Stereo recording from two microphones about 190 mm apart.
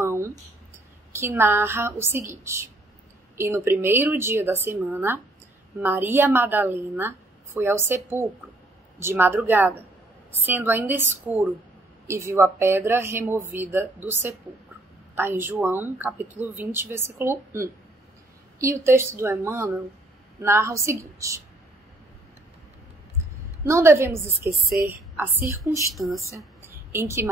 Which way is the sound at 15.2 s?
10° right (ahead or behind).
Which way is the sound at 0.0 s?
15° right (ahead or behind).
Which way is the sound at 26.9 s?
15° right (ahead or behind).